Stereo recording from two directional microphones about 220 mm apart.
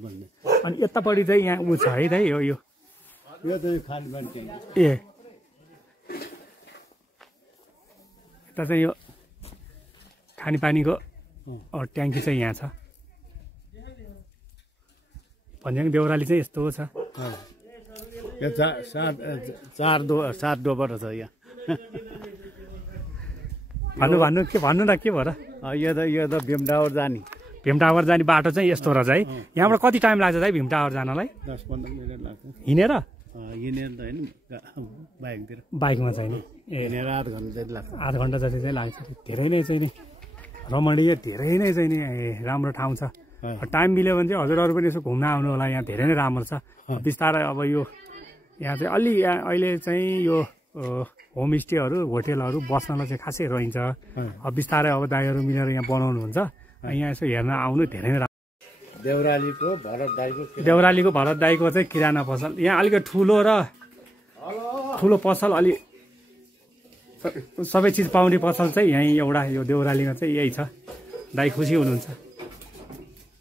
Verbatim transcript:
अनि यतापट्टि चाहिँ यहाँ उ छ है दाइ हो यो यो त खानपान ए यता चाहिँ यो खानेपानीको ट्याङ्की चाहिँ यहाँ छ भन्ज्याङ देउराली चाहिँ यस्तो छ यो सात चार दो सात डोबर छ यहाँ भन्नु भन्नु के भन्नु न के भएर यो त यो त भीम टावर जाने भीम टावर जाने बाटो चाहिँ यस्तो रहेछ है यहाँबाट कति टाइम लाग्छ है भीम टावर जानलाई दस पन्ध्र मिनट लाग्छ हिँडेर हिँडेर त होइन बाइकतिर बाइकमा चाहिँ नि ए हिँडेर आधा घन्टा जति लाग्छ आधा घन्टा जति चाहिँ लाग्छ धेरै नै चाहिँ नि रमणीय धेरै नै चाहिँ नि राम्रो ठाउँ छ टाइम मिल्यो भने चाहिँ हजुरहरू पनि यसो घुम्न आउनु होला यहाँ धेरै नै राम्रो छ बिस्तारै अब यो यहाँ चाहिँ अलि अहिले चाहिँ यो होमस्टेहरू होटेलहरू बस्नलाई चाहिँ खासै रहन्छ अब बिस्तारै अब दाइहरू मिलेर यहाँ बनाउनुहुन्छ यहाँ यसो हेर्न आउनु धेरै नै राम्रो देउरालीको भरत दाइको देउरालीको भरत दाइको चाहिँ किराना पसल यहाँ अलिकति ठुलो र ठुलो पसल अलि सबै चिज पाउने पसल चाहिँ यहीँ एउटा यो देउरालीमा चाहिँ यही छ दाइ खुसी हुनुहुन्छ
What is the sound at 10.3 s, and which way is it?
Speech, 5° left (ahead or behind).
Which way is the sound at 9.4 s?
30° left (ahead or behind).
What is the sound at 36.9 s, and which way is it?
A man's voice, 30° right (ahead or behind).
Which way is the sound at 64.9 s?
5° left (ahead or behind).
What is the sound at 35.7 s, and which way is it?
Speech, 20° left (ahead or behind).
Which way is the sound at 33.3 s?
40° right (ahead or behind).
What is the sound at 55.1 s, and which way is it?
Speech, 10° left (ahead or behind).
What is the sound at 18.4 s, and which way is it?
A man's voice, 55° left (ahead or behind).